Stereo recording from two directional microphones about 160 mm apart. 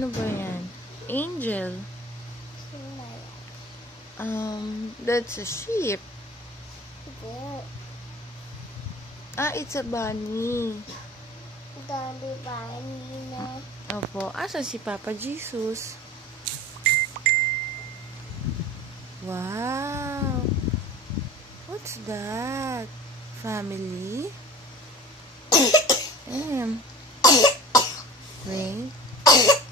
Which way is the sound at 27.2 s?
25° left (ahead or behind).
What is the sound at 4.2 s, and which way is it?
A woman's voice, 15° left (ahead or behind).